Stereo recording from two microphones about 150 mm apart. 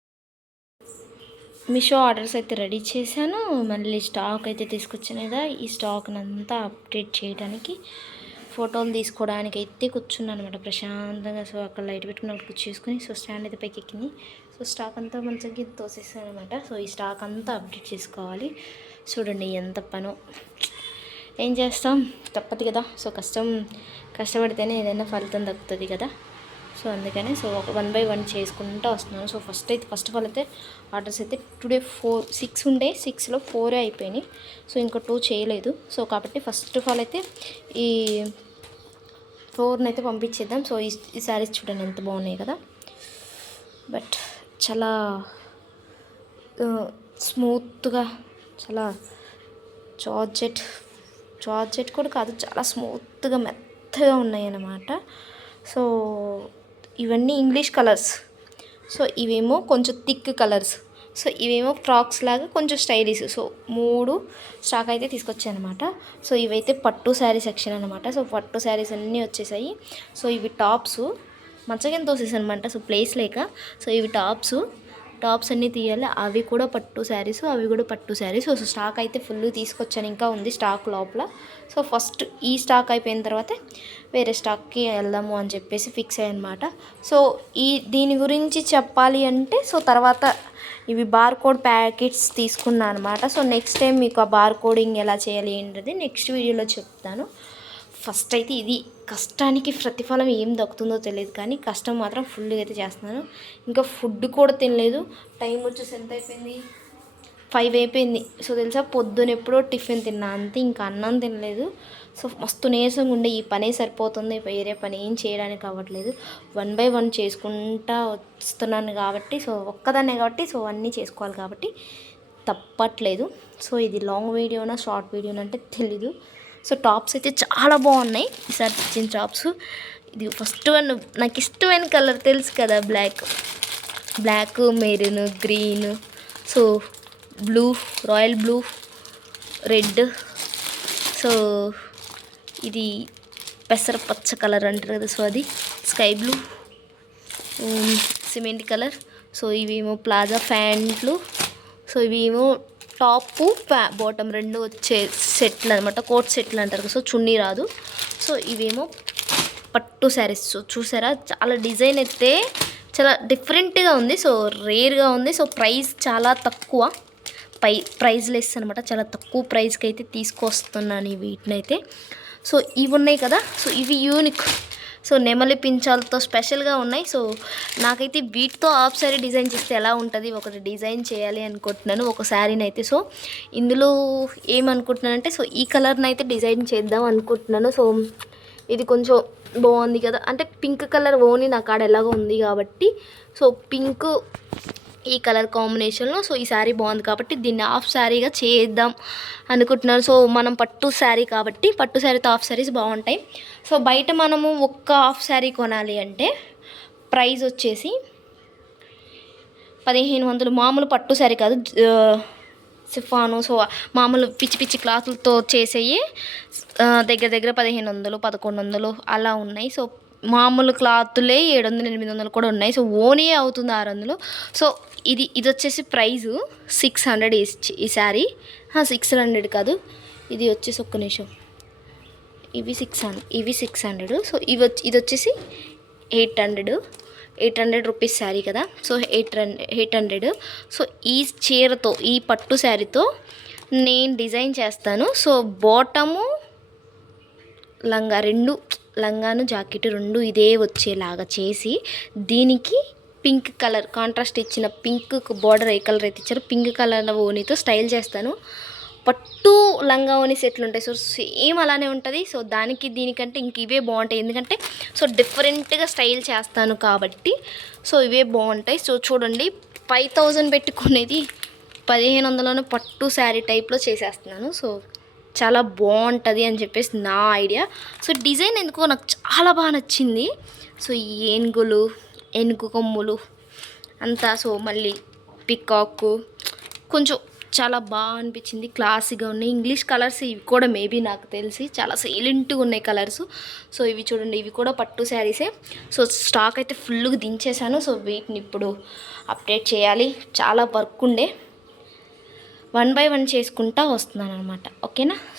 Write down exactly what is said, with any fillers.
Meesho orders అయితే ready చేశాను. మళ్ళీ స్టాక్ అయితే తీసుకొచ్చాను కదా, ఈ స్టాక్ని అంతా అప్డేట్ చేయడానికి ఫోటోలు తీసుకోవడానికి అయితే కూర్చున్నాను అనమాట ప్రశాంతంగా. సో అక్కడ లైట్ పెట్టుకున్నప్పుడు కూర్చేసుకుని సో స్టాండ్ అయితే పైకి ఎక్కింది. సో స్టాక్ అంతా మంచిగా తోసేసాను అనమాట. సో ఈ స్టాక్ అంతా అప్డేట్ చేసుకోవాలి. చూడండి ఎంత పనో, ఏం చేస్తాం, తప్పదు కదా. సో కష్టం కష్టపడితేనే ఏదైనా ఫలితం దక్కుతుంది కదా. సో అందుకనే సో ఒక వన్ బై వన్ చేసుకుంటూ వస్తున్నాను. సో ఫస్ట్ అయితే ఫస్ట్ ఆఫ్ ఆల్ అయితే ఆర్డర్స్ అయితే టుడే ఫోర్ సిక్స్ ఉండే, సిక్స్లో ఫోరే అయిపోయినాయి. సో ఇంకో టూ చేయలేదు. సో కాబట్టి ఫస్ట్ ఆఫ్ ఆల్ అయితే ఈ ఫోర్ని అయితే పంపించేద్దాం. సో ఈ ఈ శారీస్ చూడండి ఎంత బాగున్నాయి కదా. బట్ చాలా స్మూత్గా, చాలా జార్జెట్ జార్జెట్ కూడా కాదు, చాలా స్మూత్గా మెత్తగా ఉన్నాయి అన్నమాట. సో ఇవన్నీ ఇంగ్లీష్ కలర్స్. సో ఇవేమో కొంచెం థిక్ కలర్స్. సో ఇవేమో ఫ్రాక్స్ లాగా కొంచెం స్టైలిష్. సో మూడు స్టాక్ అయితే తీసుకొచ్చాయి అనమాట. సో ఇవైతే పట్టు శారీ సెక్షన్ అనమాట. సో పట్టు శారీస్ అన్నీ వచ్చేసాయి. సో ఇవి టాప్స్ మంచగా తోసేసాను అనమాట. సో ప్లేస్ లేక సో ఇవి టాప్స్ టాప్స్ అన్నీ తీయాలి. అవి కూడా పట్టు శారీస్, అవి కూడా పట్టు శారీస్. సో స్టాక్ అయితే ఫుల్ తీసుకొచ్చాను, ఇంకా ఉంది స్టాక్ లోపల. సో ఫస్ట్ ఈ స్టాక్ అయిపోయిన తర్వాత వేరే స్టాక్కి వెళ్దాము అని చెప్పేసి ఫిక్స్ అయ్యనమాట. సో ఈ దీని గురించి చెప్పాలి అంటే సో తర్వాత ఇవి బార్ కోడ్ ప్యాకెట్స్ తీసుకున్నాను అనమాట. సో నెక్స్ట్ టైం మీకు ఆ బార్ కోడింగ్ ఎలా చేయాలి ఏంటది నెక్స్ట్ వీడియోలో చెప్తాను. ఫస్ట్ అయితే ఇది కష్టానికి ప్రతిఫలం ఏం దక్కుతుందో తెలియదు, కానీ కష్టం మాత్రం ఫుల్గా అయితే చేస్తున్నాను. ఇంకా ఫుడ్ కూడా తినలేదు. టైం వచ్చేసి ఎంత అయిపోయింది, ఫైవ్ అయిపోయింది. సో తెలుసా పొద్దున ఎప్పుడో టిఫిన్ తిన్నా అంతే, ఇంకా అన్నం తినలేదు. సో మస్తు నీరసంగా ఉండే, ఈ పనే సరిపోతుంది, వేరే పని ఏం చేయడానికి అవ్వట్లేదు. వన్ బై వన్ చేసుకుంటా వస్తున్నాను కాబట్టి, సో ఒక్కదాన్నే కాబట్టి సో అన్నీ చేసుకోవాలి కాబట్టి తప్పట్లేదు. సో ఇది లాంగ్ వీడియోనా షార్ట్ వీడియోనా అంటే తెలీదు. సో టాప్స్ అయితే చాలా బాగున్నాయి ఈసారి తెచ్చిన టాప్స్. ఇది ఫస్ట్ వన్ నాకు ఇష్టమైన కలర్ తెలుసు కదా, black black maroon, green, so blue, royal blue, red, so ఇది పెసర పచ్చ కలర్ అంటారు కదా, సో అది sky blue, cement colour. So ఇవేమో ప్లాజా ప్యాంట్లు. సో ఇవేమో టాపు ప్యా బాటమ్ రెండు వచ్చే సెట్లు అనమాట, కోట్ సెట్లు అంటారు. సో చున్నీ రాదు. సో ఇవేమో పట్టు శారీస్. చూసారా, చాలా డిజైన్ అయితే చాలా డిఫరెంట్గా ఉంది. సో రేర్గా ఉంది. సో ప్రైస్ చాలా తక్కువ, పై ప్రైస్ లెస్ అనమాట. చాలా తక్కువ ప్రైస్కి అయితే తీసుకొస్తున్నాను వీటినైతే. సో ఇవి ఉన్నాయి కదా, సో ఇవి యూనిక్. సో నెమలి పించాలతో స్పెషల్గా ఉన్నాయి. సో నాకైతే వీటితో హాఫ్ శారీ డిజైన్ చేస్తే ఎలా ఉంటుంది, ఒకటి డిజైన్ చేయాలి అనుకుంటున్నాను ఒక శారీని అయితే. సో ఇందులో ఏమనుకుంటున్నానంటే, సో ఈ కలర్ని అయితే డిజైన్ చేద్దాం అనుకుంటున్నాను. సో ఇది కొంచెం బాగుంది కదా, అంటే పింక్ కలర్ ఓని నా కాడ ఎలాగో ఉంది కాబట్టి, సో పింక్ ఈ కలర్ కాంబినేషన్లో సో ఈ శారీ బాగుంది కాబట్టి దీన్ని హాఫ్ శారీగా చేద్దాం అనుకుంటున్నాను. సో మనం పట్టు శారీ కాబట్టి పట్టు శారీతో హాఫ్ శారీస్ బాగుంటాయి. సో బయట మనము ఒక్క హాఫ్ శారీ కొనాలి అంటే ప్రైస్ వచ్చేసి పదిహేను వందలు. మామూలు పట్టు శారీ కాదు, సిఫాను. సో మామూలు పిచ్చి పిచ్చి క్లాతులతో చేసేవి దగ్గర దగ్గర పదిహేను వందలు పదకొండు వందలు అలా ఉన్నాయి. సో మామూలు క్లాతులే ఏడు వందలు ఎనిమిది వందలు కూడా ఉన్నాయి. సో ఓనీ అవుతుంది ఆరు వందలు. సో ఇది ఇది వచ్చేసి ప్రైజు సిక్స్ హండ్రెడ్ ఈ శారీ. సిక్స్ హండ్రెడ్ కాదు, ఇది వచ్చేసి ఒక్క నిమిషం, ఇవి సిక్స్ హండ్రెడ్ ఇవి సిక్స్ హండ్రెడ్ సో ఇవి వచ్చి ఇది వచ్చేసి eight hundred eight hundred rupees sari కదా. So eight hundred eight hundred so ఈ చీరతో, ఈ పట్టు శారీతో నేను డిజైన్ చేస్తాను. సో బాటము లంగా రెండు, లంగాను జాకెట్ రెండు ఇదే వచ్చేలాగా చేసి దీనికి పింక్ కలర్ కాంట్రాస్ట్ ఇచ్చిన పింక్ బార్డర్ ఏ కలర్ అయితే ఇచ్చారో పింక్ కలర్ ఓనితో స్టైల్ చేస్తాను. పట్టు లంగా ఓని సెట్లు ఉంటాయి, సో సేమ్ అలానే ఉంటుంది. సో దానికి దీనికంటే ఇంక ఇవే బాగుంటాయి, ఎందుకంటే సో డిఫరెంట్గా స్టైల్ చేస్తాను కాబట్టి సో ఇవే బాగుంటాయి. సో చూడండి, ఫైవ్ థౌజండ్ పెట్టుకునేది పదిహేను వందలను పట్టు శారీ టైప్లో చేసేస్తున్నాను. సో చాలా బాగుంటుంది అని చెప్పేసి నా ఐడియా. సో డిజైన్ ఎందుకో నాకు చాలా బాగా నచ్చింది. సో ఈ ఏనుగులు, ఏనుగు కొమ్ములు అంతా, సో మళ్ళీ పికాకు కొంచెం చాలా బాగా అనిపించింది. క్లాసీగా ఉన్నాయి. ఇంగ్లీష్ కలర్స్ ఇవి కూడా మేబీ నాకు తెలిసి చాలా సైలెంట్గా ఉన్నాయి కలర్స్. సో ఇవి చూడండి, ఇవి కూడా పట్టు శారీసే. సో స్టాక్ అయితే ఫుల్గా దించేశాను. సో వీటిని ఇప్పుడు అప్డేట్ చేయాలి, చాలా వర్క్ ఉండే. వన్ బై వన్ చేసుకుంటా వస్తున్నాను అనమాట. ఓకేనా.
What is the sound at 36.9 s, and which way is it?
A woman's voice, centre (ahead or behind).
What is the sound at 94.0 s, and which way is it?
A woman's voice, 10° left (ahead or behind).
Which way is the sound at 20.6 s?
15° left (ahead or behind).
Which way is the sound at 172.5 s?
20° left (ahead or behind).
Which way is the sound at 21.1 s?
10° left (ahead or behind).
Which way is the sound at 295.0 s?
Centre (ahead or behind).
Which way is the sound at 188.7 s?
5° left (ahead or behind).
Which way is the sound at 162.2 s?
10° left (ahead or behind).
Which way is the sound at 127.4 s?
10° left (ahead or behind).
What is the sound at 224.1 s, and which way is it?
Speech, 25° left (ahead or behind).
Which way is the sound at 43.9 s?
10° left (ahead or behind).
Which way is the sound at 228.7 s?
25° left (ahead or behind).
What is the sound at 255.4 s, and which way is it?
A woman's voice, 15° left (ahead or behind).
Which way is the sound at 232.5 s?
35° left (ahead or behind).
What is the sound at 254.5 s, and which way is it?
A woman's voice, 25° left (ahead or behind).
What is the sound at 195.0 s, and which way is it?
A woman's voice, 5° right (ahead or behind).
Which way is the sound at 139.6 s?
10° right (ahead or behind).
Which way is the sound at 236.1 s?
5° left (ahead or behind).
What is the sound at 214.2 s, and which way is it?
A woman's voice, centre (ahead or behind).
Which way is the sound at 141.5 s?
Centre (ahead or behind).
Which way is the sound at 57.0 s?
5° right (ahead or behind).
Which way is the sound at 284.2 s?
20° left (ahead or behind).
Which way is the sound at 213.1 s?
20° left (ahead or behind).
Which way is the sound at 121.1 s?
5° left (ahead or behind).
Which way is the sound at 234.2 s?
20° left (ahead or behind).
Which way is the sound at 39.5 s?
15° left (ahead or behind).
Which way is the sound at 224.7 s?
5° left (ahead or behind).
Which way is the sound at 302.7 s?
10° left (ahead or behind).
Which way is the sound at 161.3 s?
10° right (ahead or behind).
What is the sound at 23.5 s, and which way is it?
A woman's voice, 10° left (ahead or behind).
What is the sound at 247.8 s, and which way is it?
A woman's voice, 10° left (ahead or behind).